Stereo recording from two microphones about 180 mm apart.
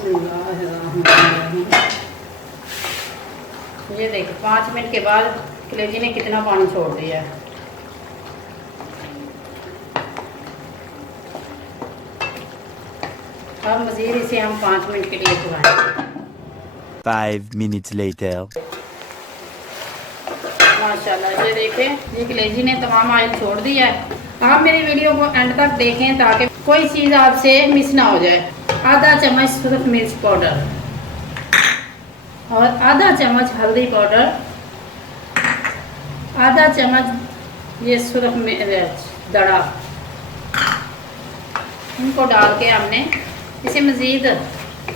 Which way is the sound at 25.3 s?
55° right (ahead or behind).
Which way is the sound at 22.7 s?
50° right (ahead or behind).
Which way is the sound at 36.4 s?
55° right (ahead or behind).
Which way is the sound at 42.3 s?
55° right (ahead or behind).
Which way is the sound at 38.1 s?
60° right (ahead or behind).